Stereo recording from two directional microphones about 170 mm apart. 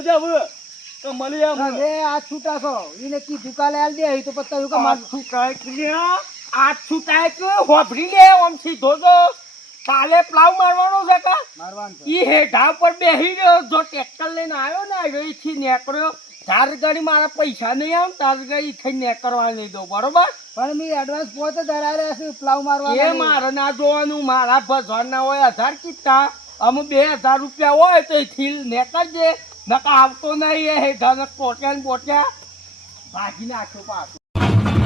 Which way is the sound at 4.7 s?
25° left (ahead or behind).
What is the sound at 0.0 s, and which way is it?
Speech, 5° left (ahead or behind).